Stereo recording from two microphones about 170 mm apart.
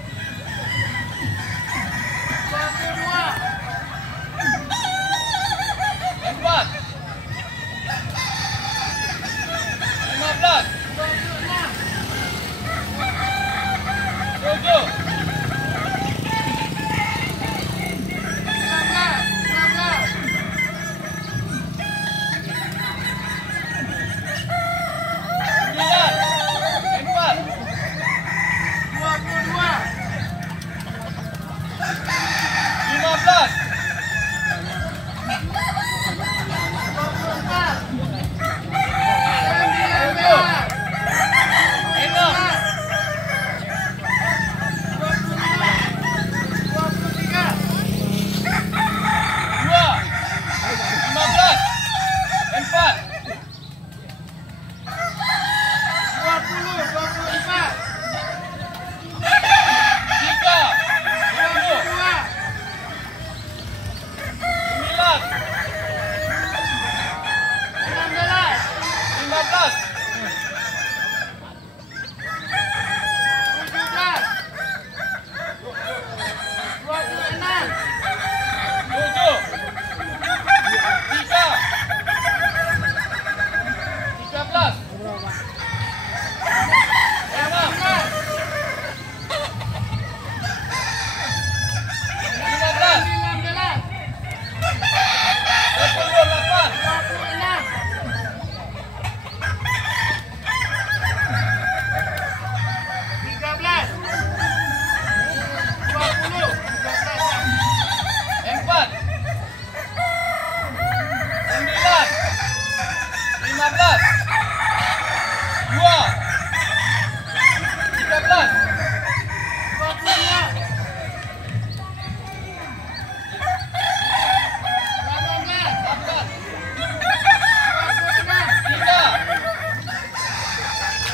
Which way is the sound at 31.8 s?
Centre (ahead or behind).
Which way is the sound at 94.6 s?
Centre (ahead or behind).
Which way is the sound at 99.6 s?
Centre (ahead or behind).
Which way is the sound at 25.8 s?
10° right (ahead or behind).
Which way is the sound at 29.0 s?
Centre (ahead or behind).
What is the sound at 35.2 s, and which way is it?
Chicken, centre (ahead or behind).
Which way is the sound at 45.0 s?
Centre (ahead or behind).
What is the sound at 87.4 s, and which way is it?
Vehicle, centre (ahead or behind).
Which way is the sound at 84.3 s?
10° right (ahead or behind).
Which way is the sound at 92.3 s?
Centre (ahead or behind).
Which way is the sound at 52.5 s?
10° right (ahead or behind).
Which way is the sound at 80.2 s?
10° left (ahead or behind).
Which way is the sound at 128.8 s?
25° right (ahead or behind).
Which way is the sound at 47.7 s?
45° left (ahead or behind).